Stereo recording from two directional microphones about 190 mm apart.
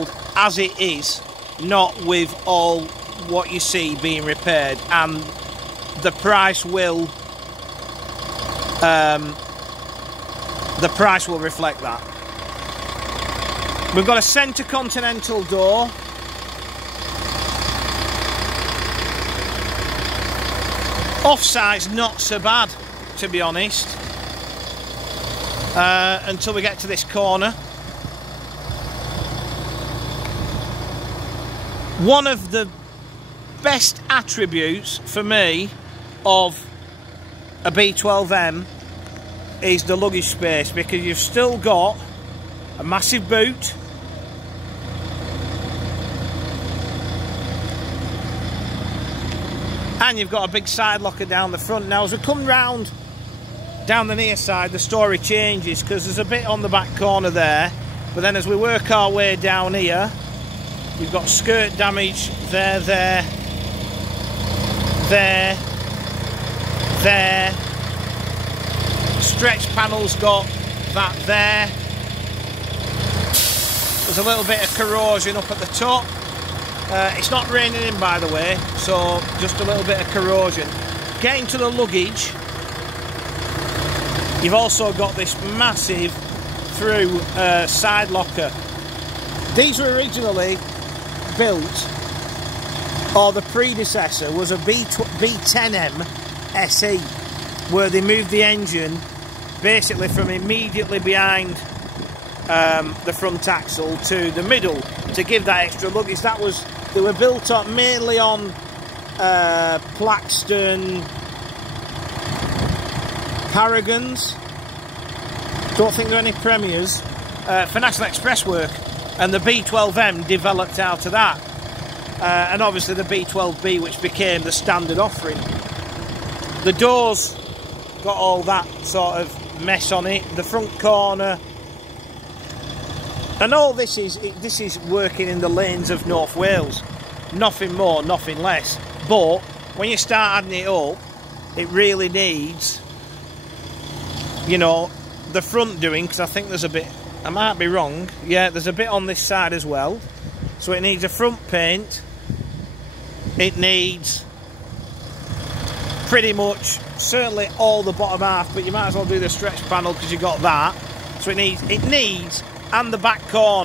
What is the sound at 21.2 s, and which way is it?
Speech, 5° right (ahead or behind).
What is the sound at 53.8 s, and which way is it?
A man's voice, 5° right (ahead or behind).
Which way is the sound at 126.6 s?
Centre (ahead or behind).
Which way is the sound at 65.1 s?
5° left (ahead or behind).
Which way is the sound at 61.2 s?
10° left (ahead or behind).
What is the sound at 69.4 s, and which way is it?
Speech, centre (ahead or behind).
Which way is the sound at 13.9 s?
10° left (ahead or behind).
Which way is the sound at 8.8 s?
Centre (ahead or behind).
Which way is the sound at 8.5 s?
20° right (ahead or behind).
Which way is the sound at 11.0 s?
Centre (ahead or behind).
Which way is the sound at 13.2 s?
Centre (ahead or behind).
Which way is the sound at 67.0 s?
5° left (ahead or behind).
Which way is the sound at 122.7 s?
5° left (ahead or behind).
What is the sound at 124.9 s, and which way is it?
Speech, 15° right (ahead or behind).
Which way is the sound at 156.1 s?
10° left (ahead or behind).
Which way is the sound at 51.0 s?
15° left (ahead or behind).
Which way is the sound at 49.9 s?
10° left (ahead or behind).